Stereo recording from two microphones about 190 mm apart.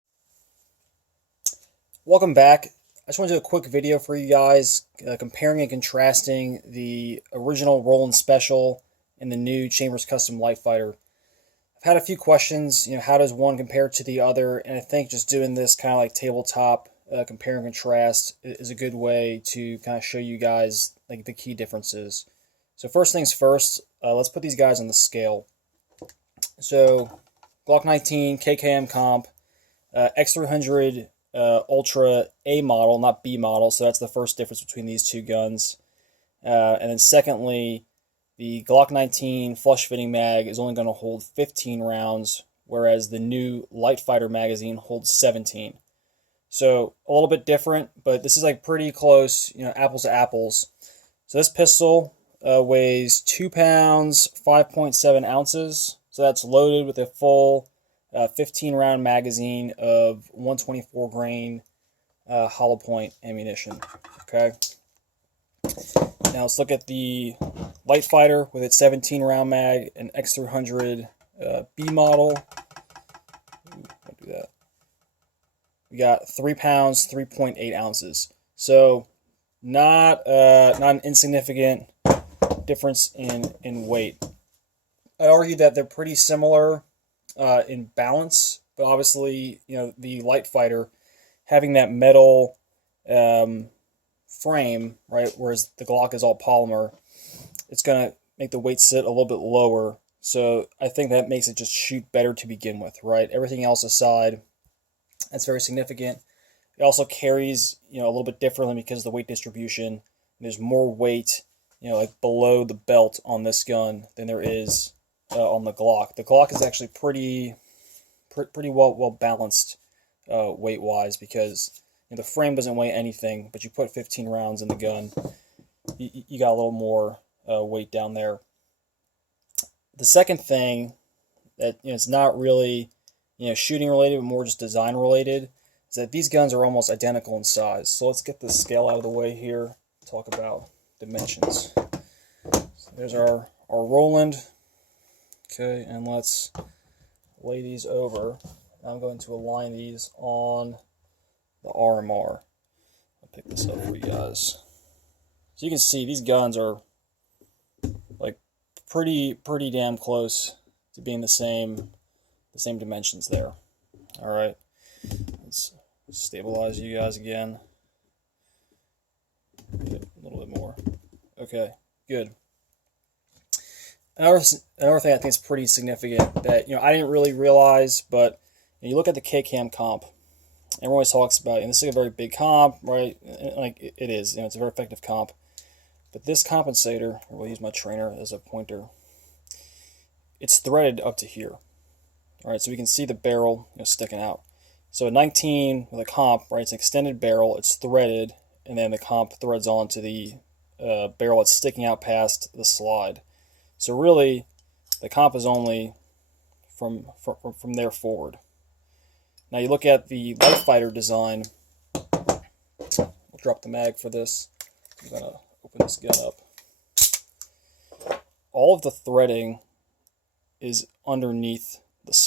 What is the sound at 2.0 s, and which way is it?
Speech, 45° right (ahead or behind).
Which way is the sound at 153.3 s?
40° right (ahead or behind).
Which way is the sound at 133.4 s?
40° right (ahead or behind).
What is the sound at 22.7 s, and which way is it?
Speech, 55° right (ahead or behind).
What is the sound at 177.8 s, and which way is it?
Speech, 50° right (ahead or behind).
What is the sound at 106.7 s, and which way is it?
Speech, 45° right (ahead or behind).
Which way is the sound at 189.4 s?
40° right (ahead or behind).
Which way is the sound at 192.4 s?
40° right (ahead or behind).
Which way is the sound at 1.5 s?
35° right (ahead or behind).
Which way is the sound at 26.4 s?
60° right (ahead or behind).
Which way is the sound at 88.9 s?
55° right (ahead or behind).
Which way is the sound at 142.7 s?
60° right (ahead or behind).